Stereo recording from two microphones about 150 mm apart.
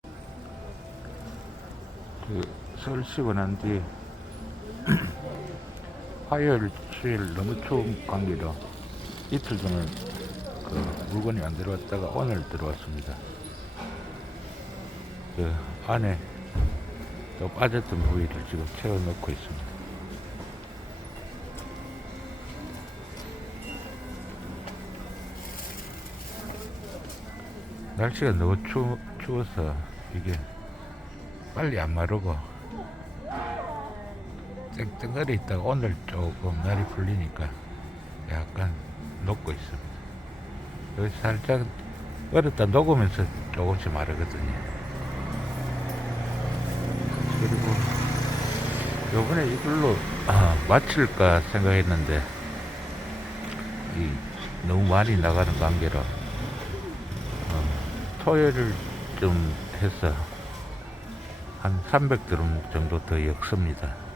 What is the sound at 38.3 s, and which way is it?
Speech, 5° right (ahead or behind).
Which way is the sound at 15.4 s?
5° right (ahead or behind).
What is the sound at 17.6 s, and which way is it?
Speech, 10° right (ahead or behind).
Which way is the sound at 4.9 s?
20° right (ahead or behind).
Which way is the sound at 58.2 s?
10° right (ahead or behind).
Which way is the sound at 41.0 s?
5° right (ahead or behind).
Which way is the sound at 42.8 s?
10° right (ahead or behind).